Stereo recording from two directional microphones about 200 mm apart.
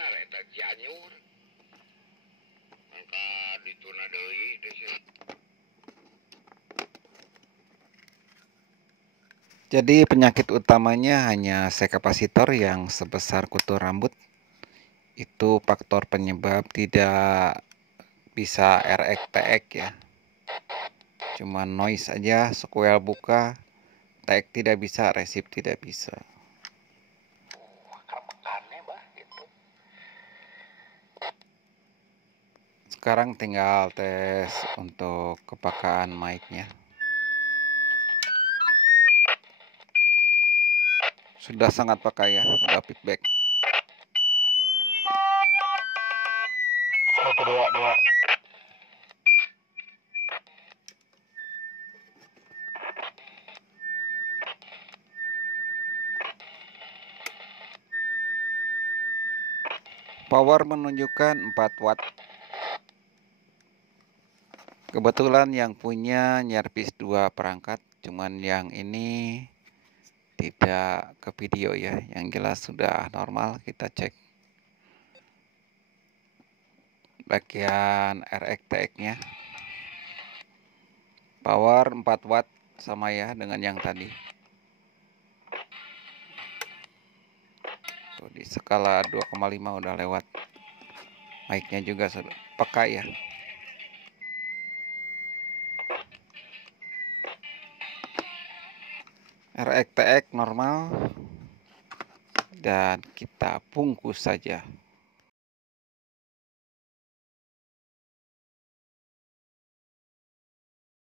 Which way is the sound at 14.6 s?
45° right (ahead or behind).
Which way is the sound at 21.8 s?
40° right (ahead or behind).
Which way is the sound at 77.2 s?
45° right (ahead or behind).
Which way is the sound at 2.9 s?
25° right (ahead or behind).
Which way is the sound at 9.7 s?
45° right (ahead or behind).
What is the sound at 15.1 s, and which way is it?
Speech, 45° right (ahead or behind).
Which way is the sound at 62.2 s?
20° right (ahead or behind).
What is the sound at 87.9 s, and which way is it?
Music, 25° right (ahead or behind).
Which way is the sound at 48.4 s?
25° right (ahead or behind).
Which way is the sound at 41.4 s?
50° right (ahead or behind).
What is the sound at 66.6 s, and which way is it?
Speech, 50° right (ahead or behind).